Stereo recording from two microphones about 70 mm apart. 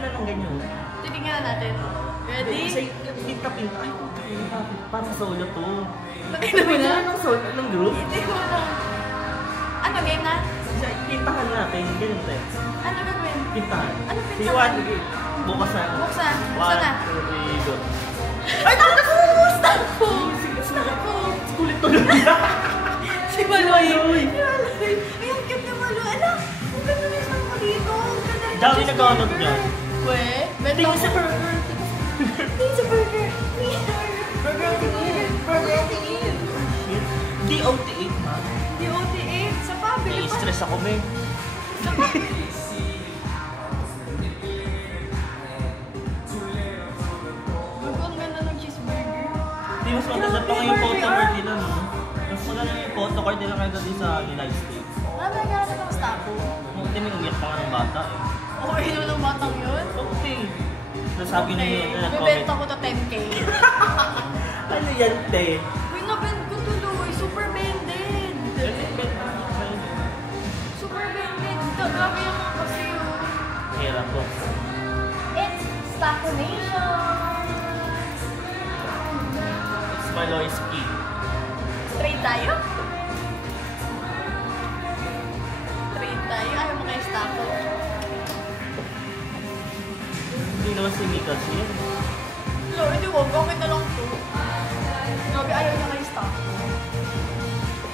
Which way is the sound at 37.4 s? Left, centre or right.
Centre.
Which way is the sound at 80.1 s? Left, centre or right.
Centre.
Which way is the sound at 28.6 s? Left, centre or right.
Centre.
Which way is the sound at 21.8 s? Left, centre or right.
Centre.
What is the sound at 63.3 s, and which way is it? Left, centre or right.
A woman's voice, left.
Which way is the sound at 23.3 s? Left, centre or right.
Centre.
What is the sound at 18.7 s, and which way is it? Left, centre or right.
Snicker, centre.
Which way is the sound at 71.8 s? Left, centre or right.
Centre.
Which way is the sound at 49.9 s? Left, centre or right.
Centre.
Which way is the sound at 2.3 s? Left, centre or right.
Centre.